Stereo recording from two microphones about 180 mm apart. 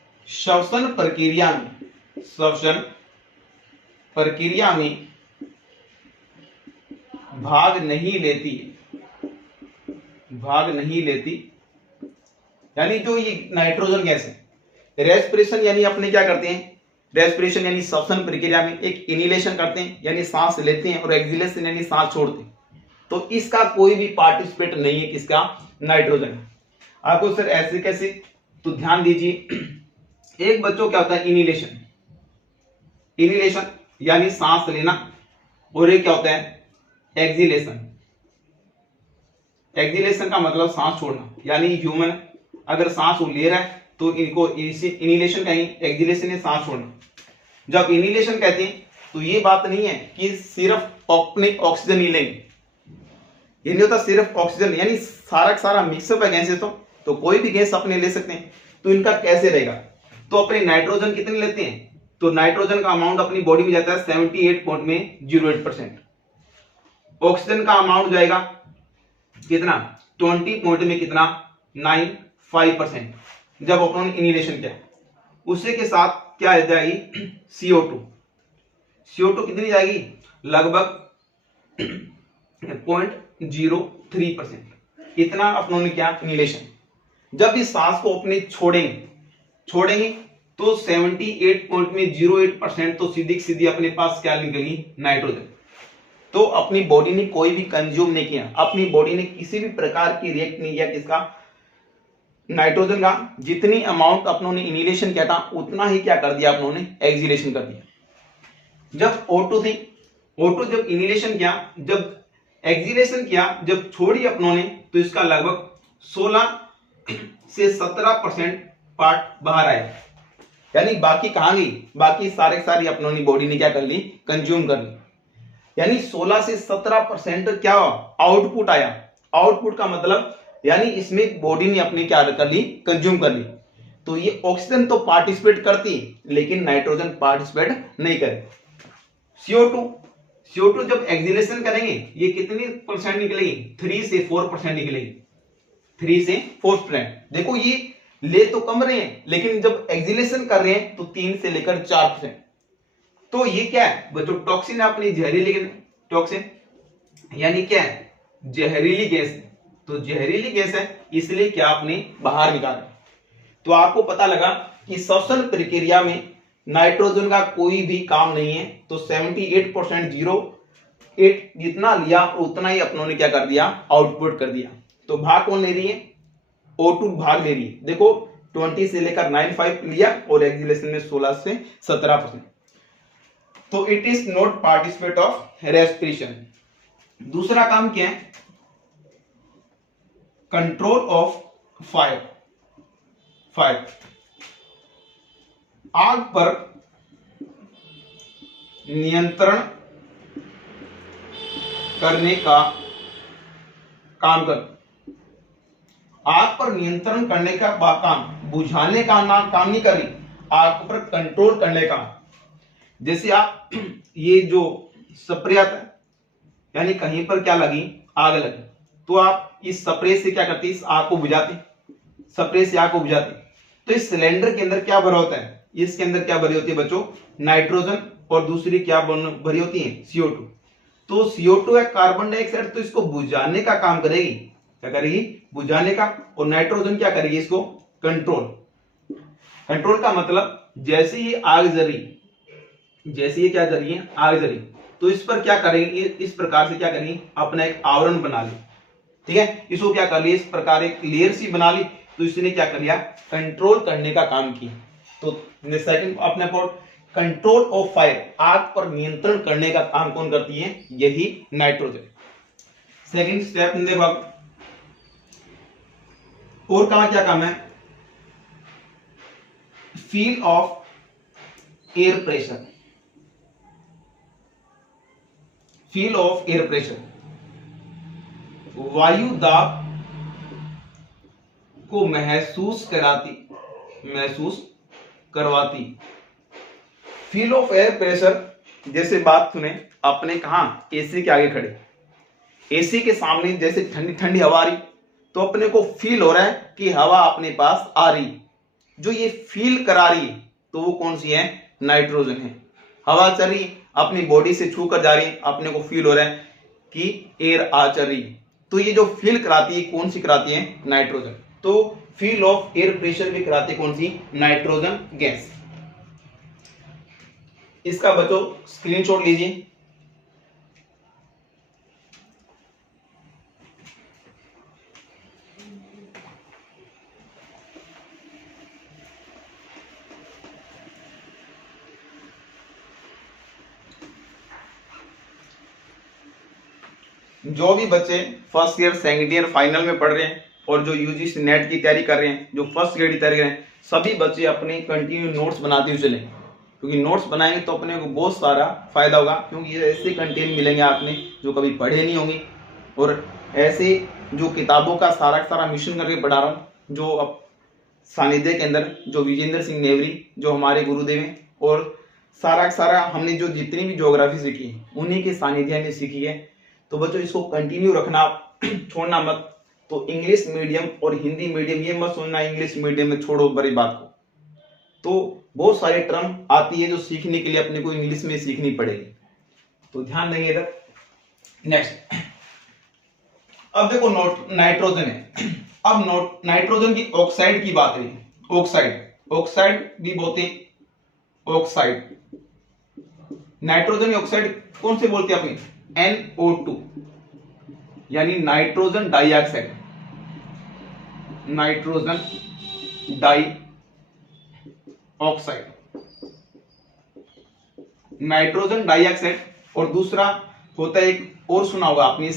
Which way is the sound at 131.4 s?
15° left (ahead or behind).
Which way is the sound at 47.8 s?
Centre (ahead or behind).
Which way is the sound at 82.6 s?
Centre (ahead or behind).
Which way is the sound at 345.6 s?
25° left (ahead or behind).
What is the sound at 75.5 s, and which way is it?
A man's voice, centre (ahead or behind).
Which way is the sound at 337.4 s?
20° left (ahead or behind).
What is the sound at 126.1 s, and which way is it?
Speech, centre (ahead or behind).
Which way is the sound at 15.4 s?
25° left (ahead or behind).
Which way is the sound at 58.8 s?
20° left (ahead or behind).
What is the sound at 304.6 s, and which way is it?
A man's voice, 20° left (ahead or behind).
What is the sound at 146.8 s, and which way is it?
A man's voice, 20° left (ahead or behind).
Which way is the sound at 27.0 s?
20° left (ahead or behind).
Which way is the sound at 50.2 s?
25° left (ahead or behind).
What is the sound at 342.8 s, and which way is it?
A man's voice, 15° left (ahead or behind).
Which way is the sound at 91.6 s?
Centre (ahead or behind).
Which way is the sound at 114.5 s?
Centre (ahead or behind).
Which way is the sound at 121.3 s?
35° left (ahead or behind).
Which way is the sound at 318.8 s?
45° left (ahead or behind).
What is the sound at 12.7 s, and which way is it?
Speech, 20° left (ahead or behind).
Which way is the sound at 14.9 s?
35° left (ahead or behind).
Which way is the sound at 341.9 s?
5° left (ahead or behind).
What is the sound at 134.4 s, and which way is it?
A man's voice, 20° left (ahead or behind).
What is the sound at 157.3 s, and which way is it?
Speech, centre (ahead or behind).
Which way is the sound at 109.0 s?
Centre (ahead or behind).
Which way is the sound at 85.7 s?
20° left (ahead or behind).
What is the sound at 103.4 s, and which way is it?
Speech, 15° left (ahead or behind).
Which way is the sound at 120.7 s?
20° left (ahead or behind).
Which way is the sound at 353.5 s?
20° left (ahead or behind).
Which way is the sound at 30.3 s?
Centre (ahead or behind).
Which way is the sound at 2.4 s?
20° left (ahead or behind).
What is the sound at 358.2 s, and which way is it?
A man's voice, 15° left (ahead or behind).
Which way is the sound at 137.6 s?
20° left (ahead or behind).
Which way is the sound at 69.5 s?
Centre (ahead or behind).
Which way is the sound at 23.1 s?
15° left (ahead or behind).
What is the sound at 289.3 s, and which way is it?
Speech, 15° left (ahead or behind).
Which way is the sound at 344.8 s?
20° left (ahead or behind).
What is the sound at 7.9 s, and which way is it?
Speech, 20° left (ahead or behind).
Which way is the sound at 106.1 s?
15° left (ahead or behind).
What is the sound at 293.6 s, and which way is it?
A man's voice, 20° left (ahead or behind).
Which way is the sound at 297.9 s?
20° left (ahead or behind).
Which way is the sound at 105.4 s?
Centre (ahead or behind).